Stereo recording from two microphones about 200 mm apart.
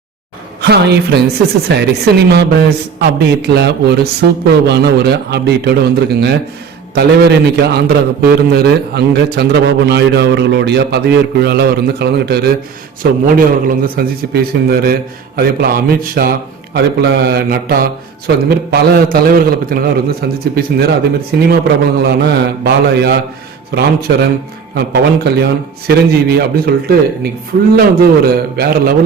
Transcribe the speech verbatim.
Hi friends, is sorry cinema bus அப்டேட்டில் ஒரு சூப்பர்வான ஒரு அப்டேட்டோடு வந்திருக்குங்க. தலைவர் இன்னைக்கு ஆந்திராவுக்கு போயிருந்தார். அங்கே சந்திரபாபு நாயுடு அவர்களுடைய பதவியேற்பு விழாவில் அவர் வந்து கலந்துக்கிட்டார். ஸோ மோடி அவர்கள் வந்து சந்தித்து பேசியிருந்தார். அதே போல் அமித்ஷா, அதே போல் நட்டா, ஸோ அந்தமாரி பல தலைவர்களை பற்றினால அவர் வந்து சந்தித்து பேசியிருந்தார். அதேமாதிரி சினிமா பிரபலங்களான பாலையா, ராம் சரண், பவன் கல்யாண், சிரஞ்சீவி அப்படின்னு சொல்லிட்டு இன்னைக்கு ஃபுல்லாக வந்து ஒரு வேறு லெவல்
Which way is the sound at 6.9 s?
55° right (ahead or behind).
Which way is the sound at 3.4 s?
55° right (ahead or behind).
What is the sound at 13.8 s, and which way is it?
A man's voice, 45° right (ahead or behind).